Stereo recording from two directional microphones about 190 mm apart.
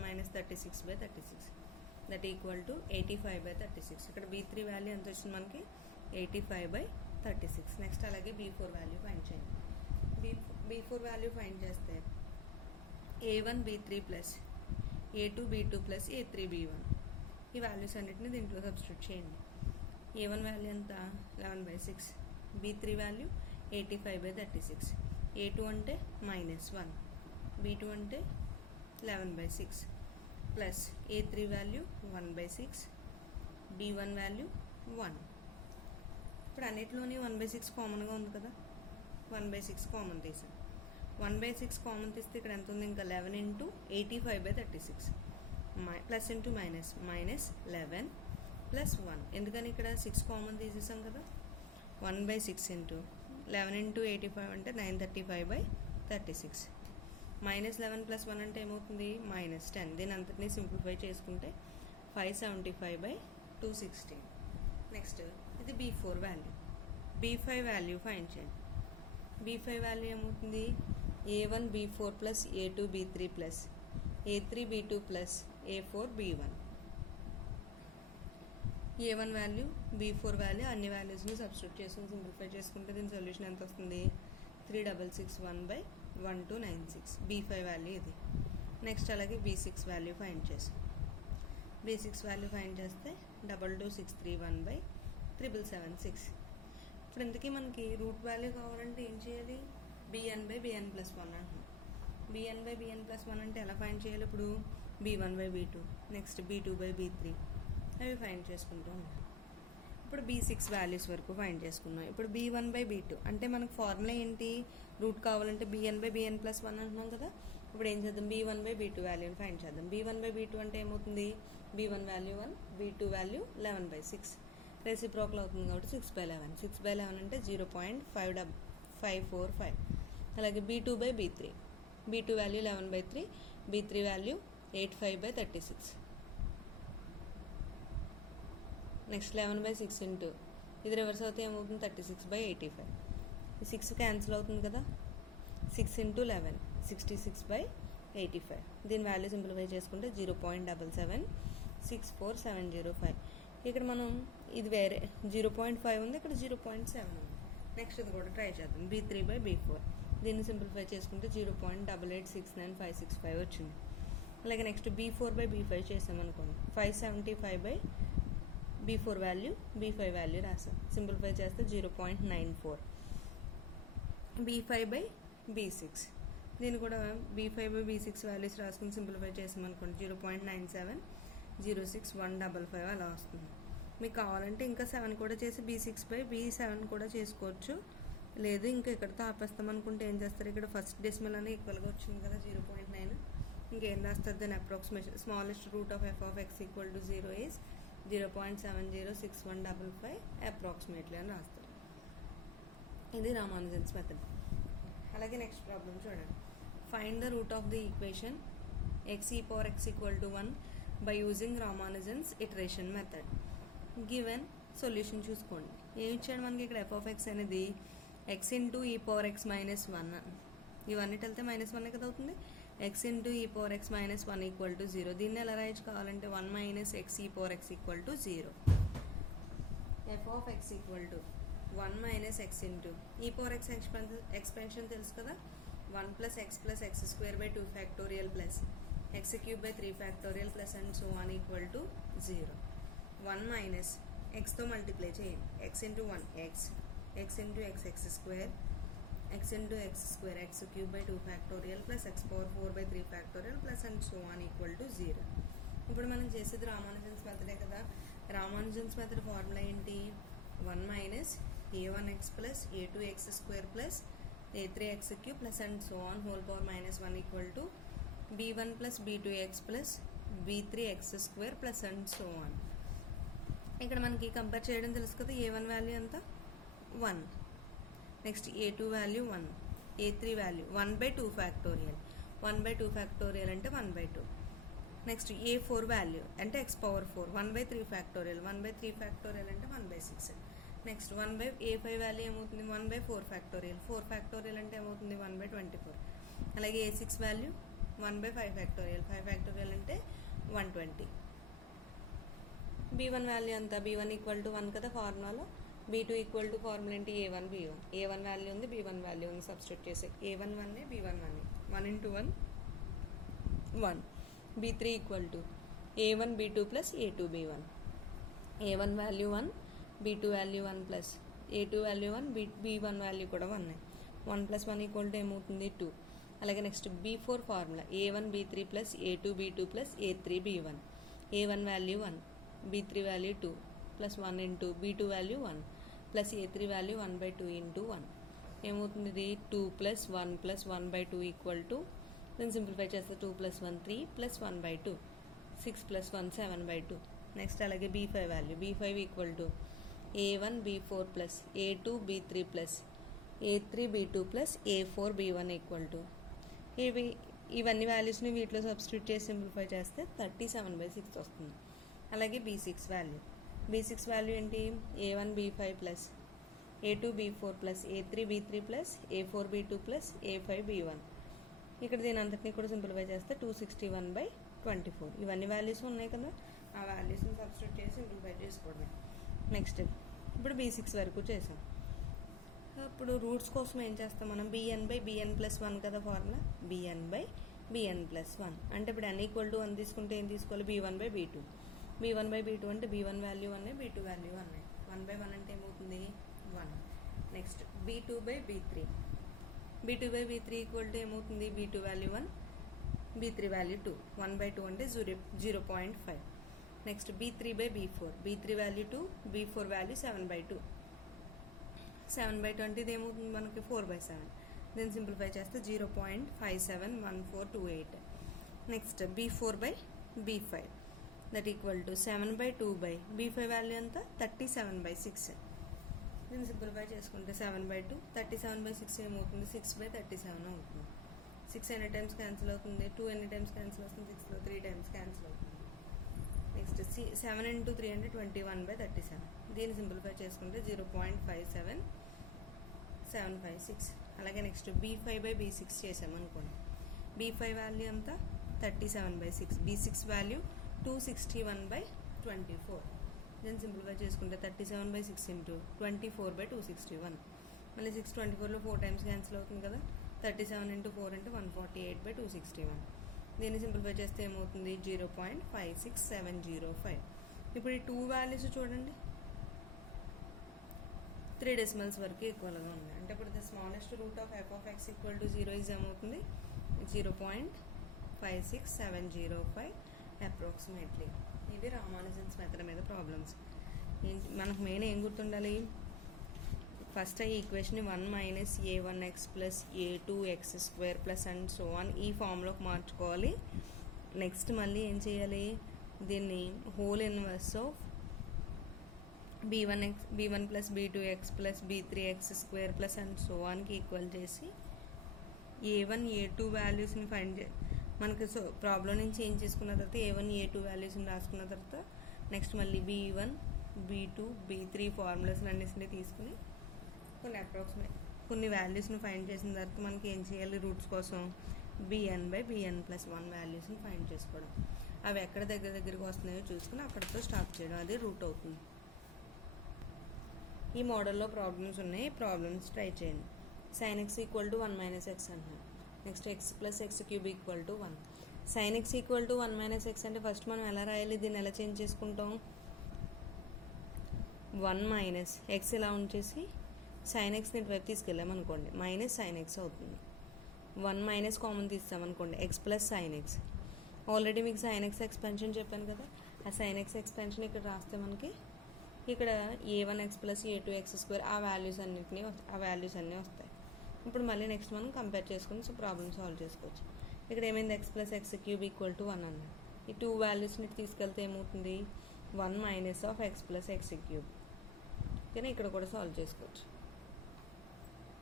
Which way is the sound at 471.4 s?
45° left (ahead or behind).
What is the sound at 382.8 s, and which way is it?
A woman's voice, 40° left (ahead or behind).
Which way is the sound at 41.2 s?
45° left (ahead or behind).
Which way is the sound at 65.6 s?
45° left (ahead or behind).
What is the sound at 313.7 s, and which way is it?
A woman's voice, 35° left (ahead or behind).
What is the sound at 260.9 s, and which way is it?
A woman's voice, 45° left (ahead or behind).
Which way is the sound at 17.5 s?
45° left (ahead or behind).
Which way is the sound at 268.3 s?
45° left (ahead or behind).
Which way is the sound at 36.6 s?
45° left (ahead or behind).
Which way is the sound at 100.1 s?
45° left (ahead or behind).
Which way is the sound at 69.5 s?
40° left (ahead or behind).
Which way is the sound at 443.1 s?
40° left (ahead or behind).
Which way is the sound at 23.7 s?
45° left (ahead or behind).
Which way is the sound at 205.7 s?
60° left (ahead or behind).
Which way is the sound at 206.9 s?
45° left (ahead or behind).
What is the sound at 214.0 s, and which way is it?
A woman's voice, 45° left (ahead or behind).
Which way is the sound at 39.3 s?
45° left (ahead or behind).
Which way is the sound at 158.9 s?
50° left (ahead or behind).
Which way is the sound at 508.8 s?
45° left (ahead or behind).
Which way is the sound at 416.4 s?
50° left (ahead or behind).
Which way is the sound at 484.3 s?
45° left (ahead or behind).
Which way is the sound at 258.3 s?
45° left (ahead or behind).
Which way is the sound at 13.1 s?
45° left (ahead or behind).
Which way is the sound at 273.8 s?
45° left (ahead or behind).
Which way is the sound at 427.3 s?
45° left (ahead or behind).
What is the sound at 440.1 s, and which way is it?
A woman's voice, 45° left (ahead or behind).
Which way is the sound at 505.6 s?
50° left (ahead or behind).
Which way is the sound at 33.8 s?
45° left (ahead or behind).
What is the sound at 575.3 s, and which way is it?
A woman's voice, 30° left (ahead or behind).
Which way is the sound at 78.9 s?
45° left (ahead or behind).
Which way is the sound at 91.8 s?
45° left (ahead or behind).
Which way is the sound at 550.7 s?
30° left (ahead or behind).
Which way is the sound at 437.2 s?
45° left (ahead or behind).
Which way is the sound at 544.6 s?
30° left (ahead or behind).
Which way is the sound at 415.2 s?
50° left (ahead or behind).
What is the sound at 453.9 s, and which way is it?
A woman's voice, 50° left (ahead or behind).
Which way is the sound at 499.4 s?
45° left (ahead or behind).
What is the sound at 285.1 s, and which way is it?
A woman's voice, 50° left (ahead or behind).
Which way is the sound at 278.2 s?
50° left (ahead or behind).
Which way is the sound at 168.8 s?
35° left (ahead or behind).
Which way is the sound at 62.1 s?
40° left (ahead or behind).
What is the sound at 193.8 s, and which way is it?
A woman's voice, 45° left (ahead or behind).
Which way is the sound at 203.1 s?
40° left (ahead or behind).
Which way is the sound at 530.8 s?
35° left (ahead or behind).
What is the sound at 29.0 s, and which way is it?
Speech, 45° left (ahead or behind).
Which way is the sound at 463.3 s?
45° left (ahead or behind).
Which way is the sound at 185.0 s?
50° left (ahead or behind).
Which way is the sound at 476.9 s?
45° left (ahead or behind).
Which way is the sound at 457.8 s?
45° left (ahead or behind).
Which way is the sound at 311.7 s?
45° left (ahead or behind).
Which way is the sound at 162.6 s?
35° left (ahead or behind).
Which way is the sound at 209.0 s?
40° left (ahead or behind).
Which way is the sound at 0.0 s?
40° left (ahead or behind).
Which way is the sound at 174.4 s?
50° left (ahead or behind).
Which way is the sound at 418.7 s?
50° left (ahead or behind).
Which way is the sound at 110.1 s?
45° left (ahead or behind).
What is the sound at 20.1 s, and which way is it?
Speech, 40° left (ahead or behind).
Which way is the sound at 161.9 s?
40° left (ahead or behind).